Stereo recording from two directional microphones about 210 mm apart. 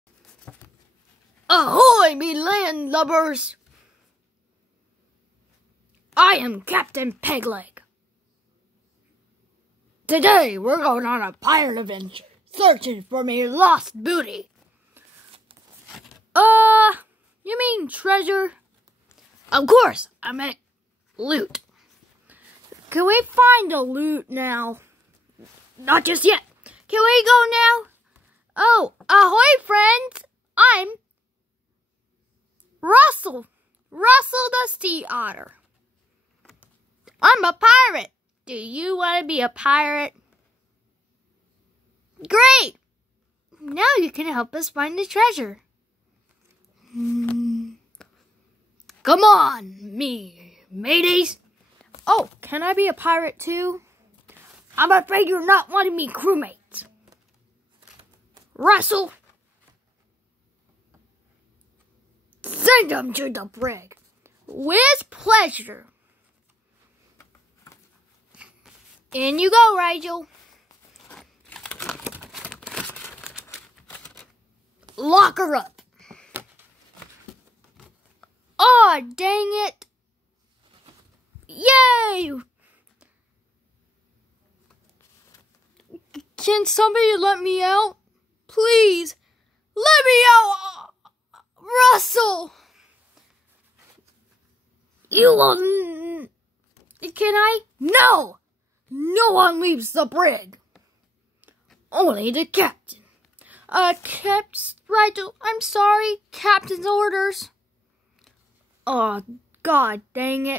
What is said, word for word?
Ahoy, me landlubbers! I am Captain Pegleg. Today we're going on a pirate adventure, searching for me lost booty. Uh, you mean treasure? Of course, I meant loot. Can we find the loot now? Not just yet. Can we go now? Oh, ahoy, friends! I'm Russell. Russell the Sea Otter. I'm a pirate. Do you want to be a pirate? Great! Now you can help us find the treasure. Hmm. Come on, me mateys. Oh, can I be a pirate too? I'm afraid you're not one of me crewmates. Russell, send them to the brig. With pleasure. In you go, Rigel. Lock her up. Aw, dang it. Yay! Can somebody let me out? Please, let me out, Russell. You will. N Can I? No. No one leaves the brig. Only the captain. Uh, Capt. Rigel, I'm sorry. Captain's orders. Oh, God dang it.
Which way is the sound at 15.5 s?
25° right (ahead or behind).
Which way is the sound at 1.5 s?
Centre (ahead or behind).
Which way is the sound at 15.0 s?
10° right (ahead or behind).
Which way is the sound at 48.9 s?
Centre (ahead or behind).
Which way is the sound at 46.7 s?
Centre (ahead or behind).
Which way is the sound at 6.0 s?
5° right (ahead or behind).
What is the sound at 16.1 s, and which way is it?
A woman's voice, 10° right (ahead or behind).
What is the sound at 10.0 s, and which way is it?
Speech, 5° right (ahead or behind).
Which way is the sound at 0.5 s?
5° left (ahead or behind).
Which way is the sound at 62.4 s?
5° right (ahead or behind).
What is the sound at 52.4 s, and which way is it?
Speech, 10° right (ahead or behind).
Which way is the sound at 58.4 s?
10° right (ahead or behind).